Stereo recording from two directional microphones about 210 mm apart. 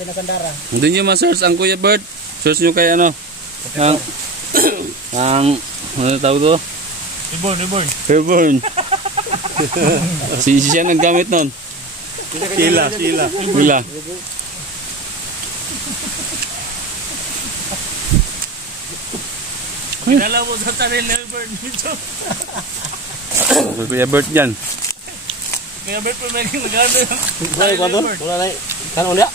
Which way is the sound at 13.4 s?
35° right (ahead or behind).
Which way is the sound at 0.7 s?
50° right (ahead or behind).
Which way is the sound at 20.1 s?
45° right (ahead or behind).